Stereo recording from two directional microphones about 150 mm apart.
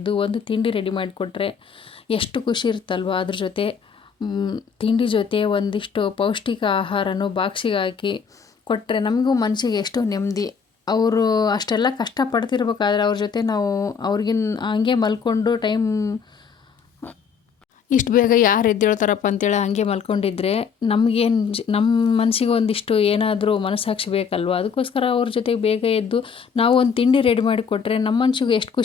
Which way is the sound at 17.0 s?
15° left (ahead or behind).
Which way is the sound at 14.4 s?
30° left (ahead or behind).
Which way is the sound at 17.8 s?
60° left (ahead or behind).